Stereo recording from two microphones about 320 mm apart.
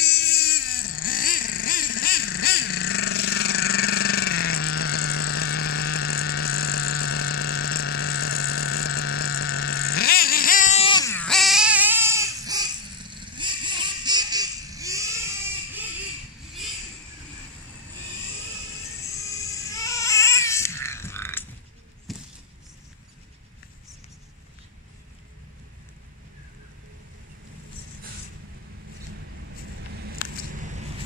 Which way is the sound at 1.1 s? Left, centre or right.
Left.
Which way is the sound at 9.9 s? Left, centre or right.
Left.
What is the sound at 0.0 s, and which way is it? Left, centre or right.
Vehicle, left.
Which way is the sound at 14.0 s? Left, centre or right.
Centre.